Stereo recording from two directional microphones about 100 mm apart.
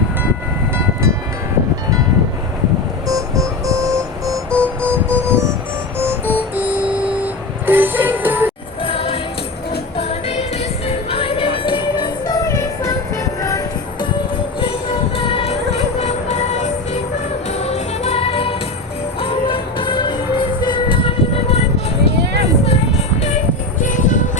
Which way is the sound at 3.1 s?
35° right (ahead or behind).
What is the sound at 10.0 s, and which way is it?
Music, 85° left.